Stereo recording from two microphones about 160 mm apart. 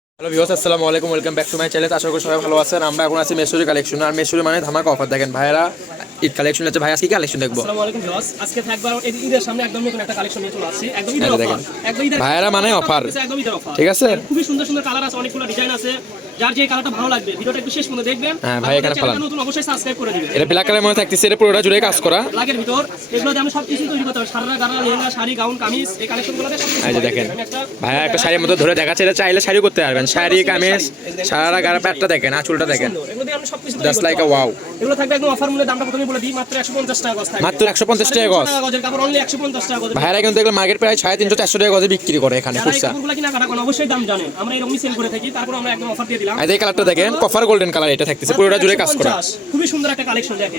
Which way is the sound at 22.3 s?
25° right (ahead or behind).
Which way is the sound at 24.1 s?
25° right (ahead or behind).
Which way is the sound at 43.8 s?
35° right (ahead or behind).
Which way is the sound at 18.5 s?
5° right (ahead or behind).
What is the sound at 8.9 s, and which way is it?
Speech, 30° right (ahead or behind).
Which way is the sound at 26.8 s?
10° right (ahead or behind).